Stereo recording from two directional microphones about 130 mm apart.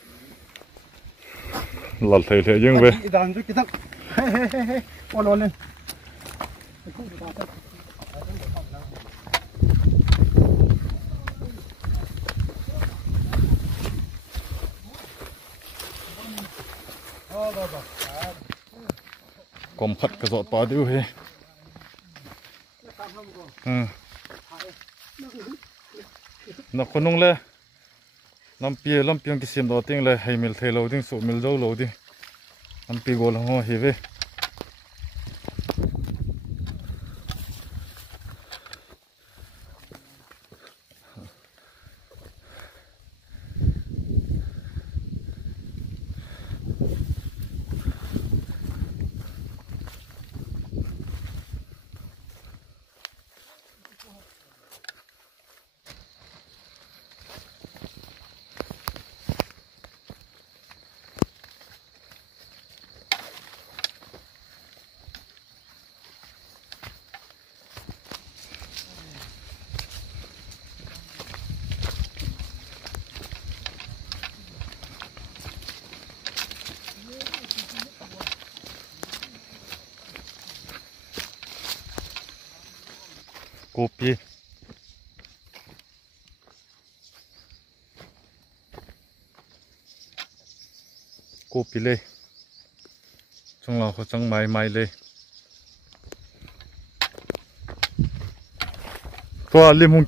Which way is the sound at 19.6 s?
35° left (ahead or behind).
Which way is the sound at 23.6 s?
15° left (ahead or behind).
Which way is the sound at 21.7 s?
10° left (ahead or behind).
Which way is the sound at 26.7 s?
20° left (ahead or behind).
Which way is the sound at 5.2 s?
25° right (ahead or behind).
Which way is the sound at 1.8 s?
15° left (ahead or behind).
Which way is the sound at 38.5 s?
40° left (ahead or behind).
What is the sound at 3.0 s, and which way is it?
Speech, 60° right (ahead or behind).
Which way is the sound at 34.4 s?
35° left (ahead or behind).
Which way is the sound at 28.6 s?
25° left (ahead or behind).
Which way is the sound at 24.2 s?
Centre (ahead or behind).